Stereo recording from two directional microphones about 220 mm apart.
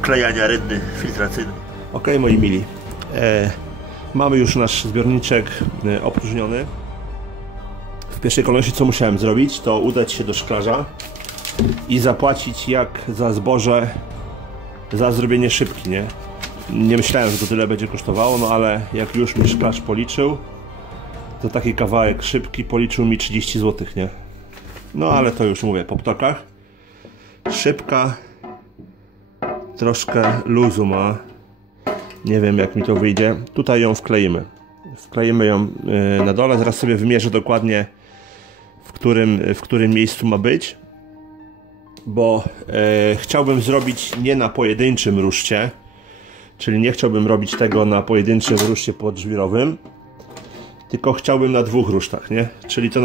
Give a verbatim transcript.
klejania rynny filtracyjnej. Ok, moi mili, e, mamy już nasz zbiorniczek e, opróżniony. W pierwszej kolejności co musiałem zrobić, to udać się do szklarza i zapłacić jak za zboże za zrobienie szybki, nie? Nie myślałem, że to tyle będzie kosztowało, no ale jak już mi szklarz policzył, to taki kawałek szybki policzył mi trzydzieści złotych, nie? No ale to już mówię, po ptokach. Szybka troszkę luzu ma. Nie wiem jak mi to wyjdzie. Tutaj ją wkleimy. Wkleimy ją na dole. Zaraz sobie wymierzę dokładnie w którym, w którym miejscu ma być. Bo e, chciałbym zrobić nie na pojedynczym ruszcie. Czyli nie chciałbym robić tego na pojedynczym ruszcie podżwirowym. Tylko chciałbym na dwóch rusztach, nie? Czyli to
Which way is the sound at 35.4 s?
20° right (ahead or behind).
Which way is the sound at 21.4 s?
30° right (ahead or behind).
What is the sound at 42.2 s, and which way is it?
Speech, 35° right (ahead or behind).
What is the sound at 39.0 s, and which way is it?
Speech, 40° right (ahead or behind).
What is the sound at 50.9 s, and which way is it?
Speech, 30° right (ahead or behind).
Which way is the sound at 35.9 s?
35° right (ahead or behind).